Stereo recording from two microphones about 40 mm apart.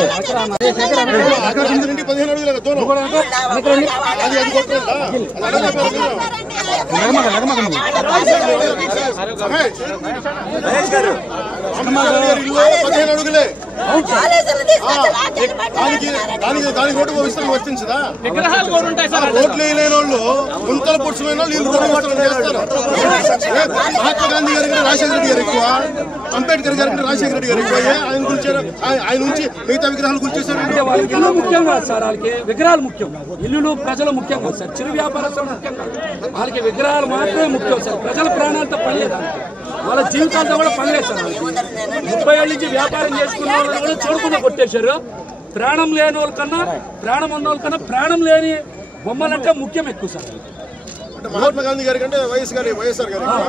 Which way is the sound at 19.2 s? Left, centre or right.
Centre.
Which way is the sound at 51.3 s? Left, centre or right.
Centre.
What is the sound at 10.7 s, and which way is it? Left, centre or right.
Speech, left.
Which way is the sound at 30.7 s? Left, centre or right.
Left.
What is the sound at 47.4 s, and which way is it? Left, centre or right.
A man's voice, left.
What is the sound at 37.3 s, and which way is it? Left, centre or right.
A man's voice, left.